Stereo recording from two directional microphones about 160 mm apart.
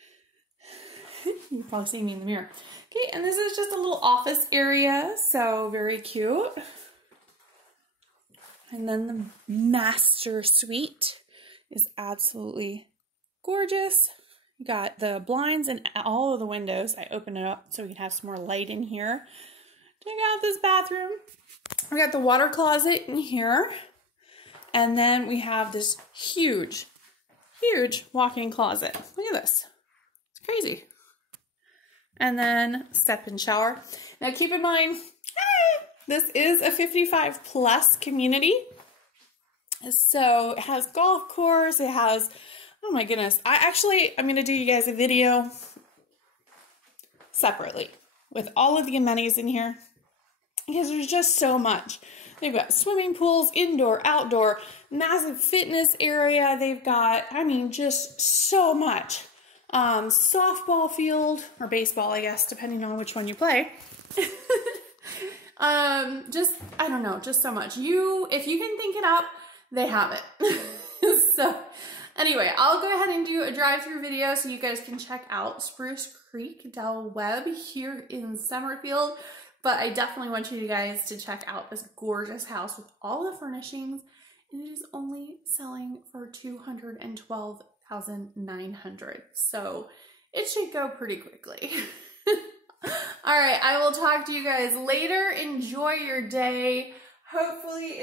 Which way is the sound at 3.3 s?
25° right (ahead or behind).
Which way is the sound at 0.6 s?
40° right (ahead or behind).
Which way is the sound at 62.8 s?
40° left (ahead or behind).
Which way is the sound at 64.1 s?
10° right (ahead or behind).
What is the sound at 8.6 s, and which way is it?
Speech, 30° right (ahead or behind).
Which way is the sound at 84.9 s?
25° right (ahead or behind).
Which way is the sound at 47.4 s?
40° left (ahead or behind).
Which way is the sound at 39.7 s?
30° left (ahead or behind).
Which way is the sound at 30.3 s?
40° left (ahead or behind).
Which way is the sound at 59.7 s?
45° left (ahead or behind).